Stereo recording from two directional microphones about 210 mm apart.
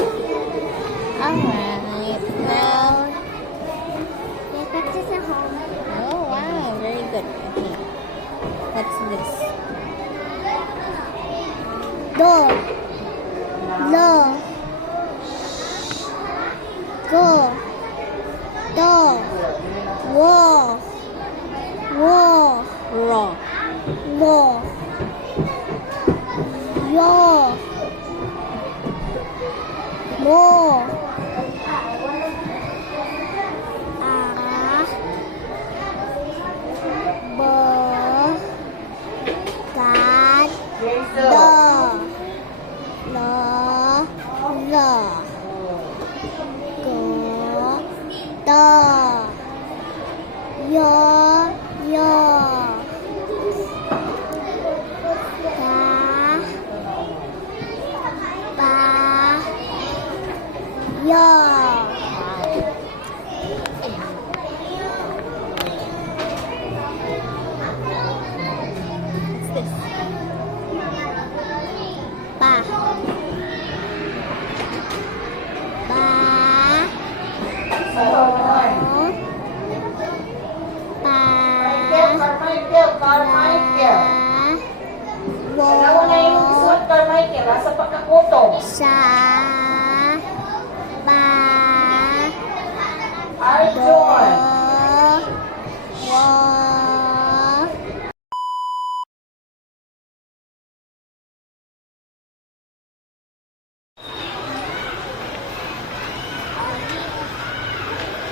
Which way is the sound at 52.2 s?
30° left (ahead or behind).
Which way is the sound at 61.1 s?
30° left (ahead or behind).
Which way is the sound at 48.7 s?
30° left (ahead or behind).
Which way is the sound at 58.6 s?
45° left (ahead or behind).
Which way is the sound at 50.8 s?
30° left (ahead or behind).